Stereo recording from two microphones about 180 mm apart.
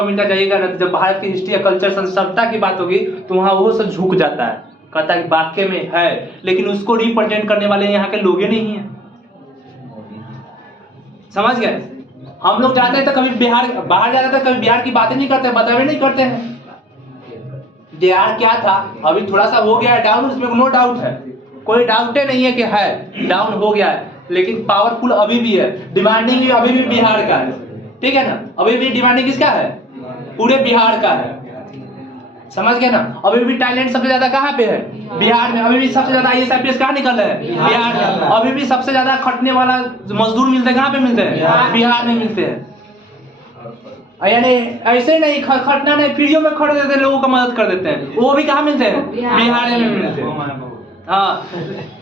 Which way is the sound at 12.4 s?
20° left (ahead or behind).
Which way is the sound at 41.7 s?
10° left (ahead or behind).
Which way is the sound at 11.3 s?
Centre (ahead or behind).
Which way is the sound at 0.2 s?
5° left (ahead or behind).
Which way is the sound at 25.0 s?
25° left (ahead or behind).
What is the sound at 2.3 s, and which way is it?
Speech, 5° right (ahead or behind).